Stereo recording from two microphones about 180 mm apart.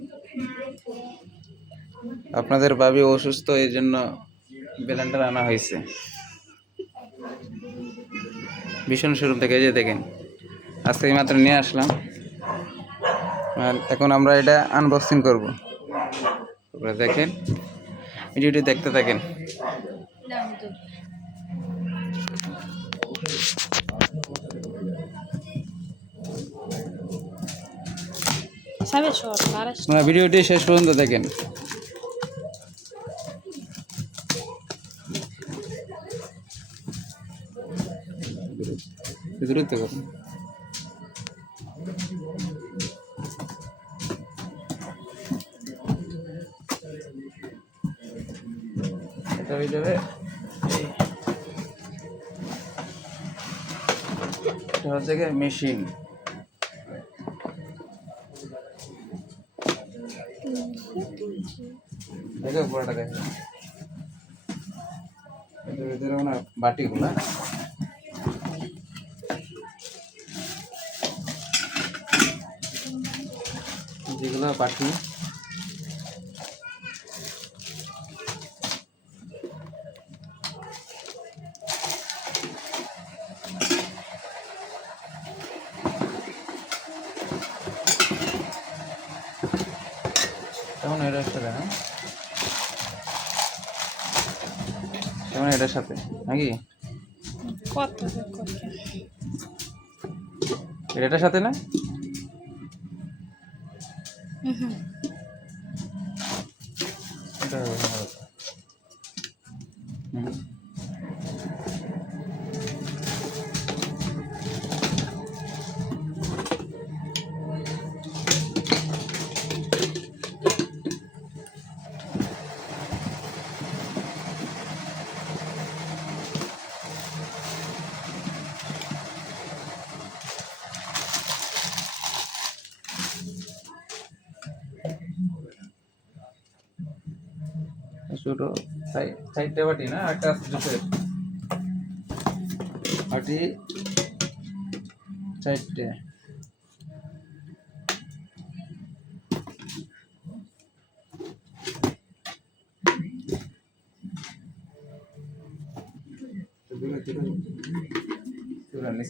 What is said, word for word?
আপনাদের ভাবি অসুস্থ, এই জন্য ব্লেন্ডার আনা হয়েছে ভীষণ শোরুম থেকে। এই যে দেখেন, আজকে মাত্র নিয়ে আসলাম, আর এখন আমরা এটা আনবক্সিং করব। আপনারা দেখেন, ভিডিওটি দেখতে থাকেন। ভিডিওটি শেষ পর্যন্ত দেখেন। দূরত্ব করুন। এটা হয়ে যাবে, এটা হচ্ছে কি মেশিন। দেখো পুরোটা দেখো, এটার ভিতরে না বাটিগুলা যেগুলো বাটি, তেমন এটার সাথে না, তেমন এটার সাথে নাকি এটার সাথে না? ছোট সাইডটা বাটি না, একটা জুসের বাটি সাইডটা। নিচে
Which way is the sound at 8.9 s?
10° right (ahead or behind).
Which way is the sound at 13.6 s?
20° right (ahead or behind).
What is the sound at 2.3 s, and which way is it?
Speech, 15° right (ahead or behind).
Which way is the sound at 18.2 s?
10° left (ahead or behind).